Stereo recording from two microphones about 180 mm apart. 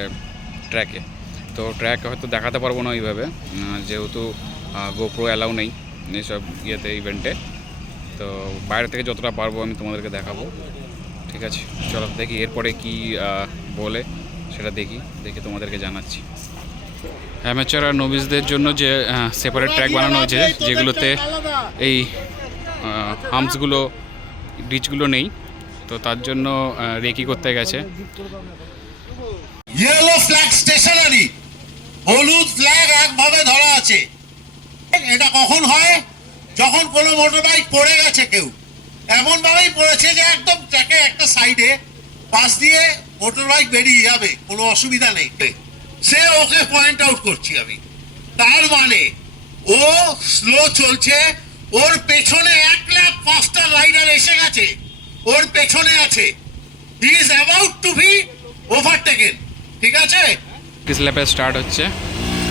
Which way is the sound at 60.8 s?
Centre (ahead or behind).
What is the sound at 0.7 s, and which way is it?
Speech, centre (ahead or behind).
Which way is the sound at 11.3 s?
5° right (ahead or behind).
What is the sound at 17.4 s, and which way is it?
Speech, centre (ahead or behind).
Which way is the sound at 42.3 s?
65° right (ahead or behind).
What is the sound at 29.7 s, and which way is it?
A man's voice, 60° right (ahead or behind).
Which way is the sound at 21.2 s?
25° right (ahead or behind).